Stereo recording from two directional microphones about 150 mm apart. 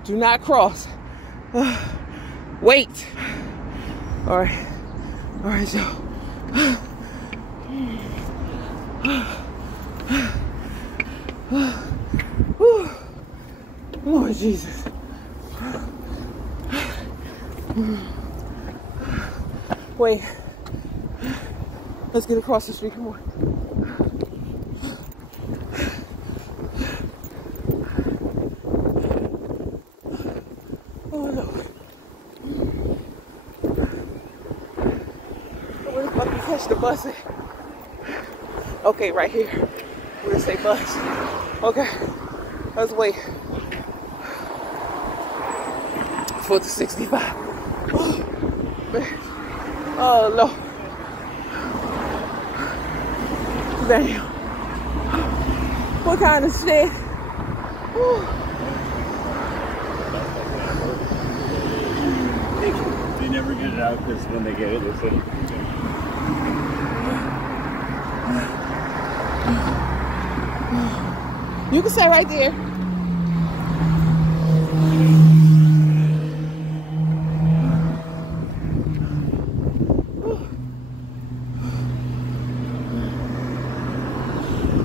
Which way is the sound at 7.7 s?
50° left (ahead or behind).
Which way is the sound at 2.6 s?
25° left (ahead or behind).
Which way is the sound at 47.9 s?
25° left (ahead or behind).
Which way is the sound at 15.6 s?
20° left (ahead or behind).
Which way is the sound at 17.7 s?
25° right (ahead or behind).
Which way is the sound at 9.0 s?
40° left (ahead or behind).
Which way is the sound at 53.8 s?
10° left (ahead or behind).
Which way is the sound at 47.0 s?
10° left (ahead or behind).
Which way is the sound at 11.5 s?
30° left (ahead or behind).